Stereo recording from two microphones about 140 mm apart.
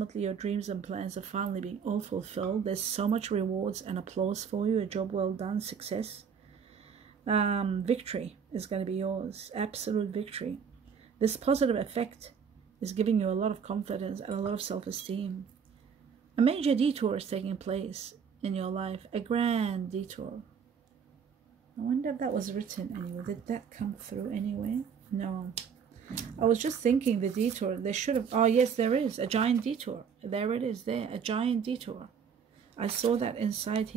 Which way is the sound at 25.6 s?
55° right (ahead or behind).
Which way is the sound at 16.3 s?
45° right (ahead or behind).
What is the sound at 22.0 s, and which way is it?
Speech, 75° right (ahead or behind).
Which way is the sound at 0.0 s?
55° right (ahead or behind).